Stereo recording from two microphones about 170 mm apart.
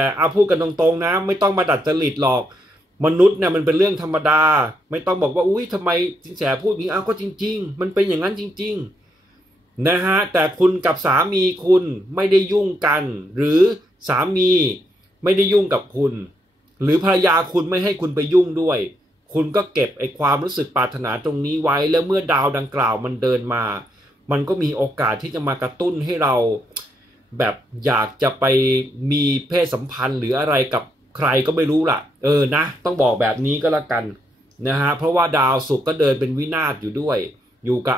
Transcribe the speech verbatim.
เอาพูดกันตรงๆนะไม่ต้องมาดัดจริตหรอกมนุษย์เนี่ยมันเป็นเรื่องธรรมดาไม่ต้องบอกว่าอุ้ยทำไมสินแสพูดอย่างนี้อ้าวก็จริงๆมันเป็นอย่างนั้นจริงๆนะฮะแต่คุณกับสามีคุณไม่ได้ยุ่งกันหรือสามีไม่ได้ยุ่งกับคุณหรือภรรยาคุณไม่ให้คุณไปยุ่งด้วยคุณก็เก็บไอ้ความรู้สึกปรารถนาตรงนี้ไว้แล้วเมื่อดาวดังกล่าวมันเดินมามันก็มีโอกาสที่จะมากระตุ้นให้เราแบบอยากจะไปมีเพศสัมพันธ์หรืออะไรกับใครก็ไม่รู้ล่ะเออนะต้องบอกแบบนี้ก็แล้วกันนะฮะเพราะว่าดาวศุกร์ก็เดินเป็นวินาศอยู่ด้วยอยู่กับ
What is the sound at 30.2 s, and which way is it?
Speech, 15° right (ahead or behind).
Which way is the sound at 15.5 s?
15° right (ahead or behind).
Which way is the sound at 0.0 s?
10° right (ahead or behind).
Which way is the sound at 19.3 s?
15° right (ahead or behind).